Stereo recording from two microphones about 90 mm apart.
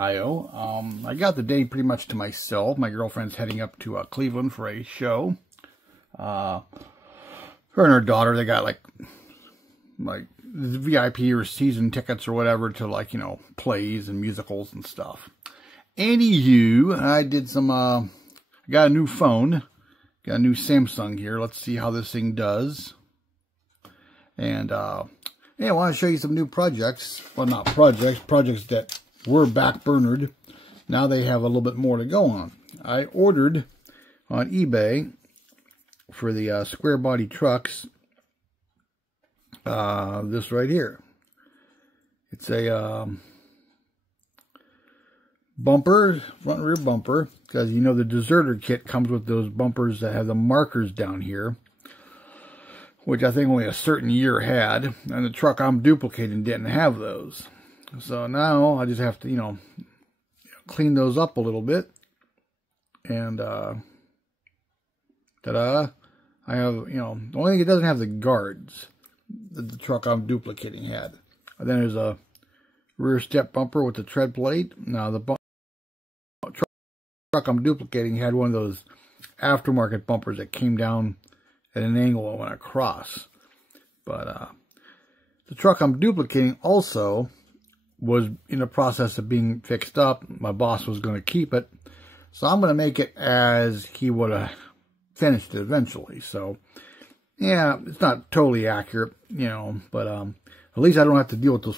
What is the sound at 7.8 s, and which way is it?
Speech, centre (ahead or behind).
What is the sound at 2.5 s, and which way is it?
Speech, 15° left (ahead or behind).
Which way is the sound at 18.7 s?
15° left (ahead or behind).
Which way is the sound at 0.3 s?
80° right.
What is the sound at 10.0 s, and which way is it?
Speech, 30° left (ahead or behind).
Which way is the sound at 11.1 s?
5° left (ahead or behind).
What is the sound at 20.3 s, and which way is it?
Burping, 5° left (ahead or behind).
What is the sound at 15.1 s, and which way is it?
Speech, 15° right (ahead or behind).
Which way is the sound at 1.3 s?
20° left (ahead or behind).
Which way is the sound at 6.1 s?
35° right (ahead or behind).